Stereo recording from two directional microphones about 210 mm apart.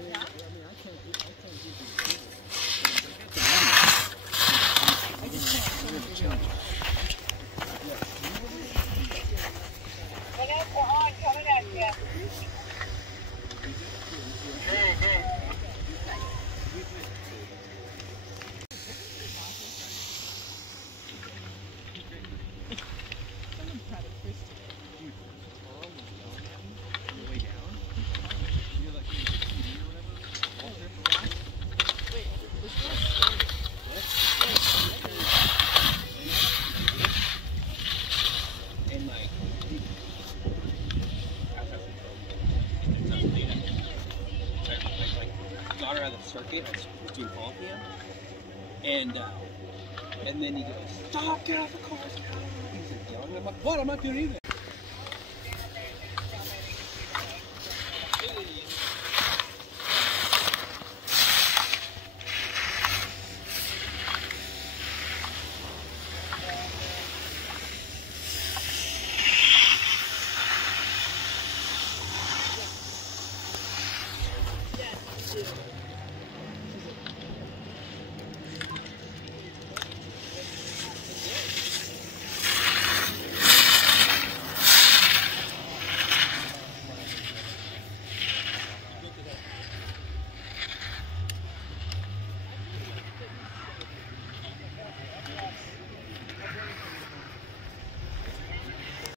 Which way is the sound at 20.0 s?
20° left (ahead or behind).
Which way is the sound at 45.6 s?
25° right (ahead or behind).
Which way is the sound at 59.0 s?
5° right (ahead or behind).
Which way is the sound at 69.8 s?
15° right (ahead or behind).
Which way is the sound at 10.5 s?
35° left (ahead or behind).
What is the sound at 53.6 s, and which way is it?
Speech, 25° right (ahead or behind).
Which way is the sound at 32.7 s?
Centre (ahead or behind).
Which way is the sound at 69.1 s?
30° right (ahead or behind).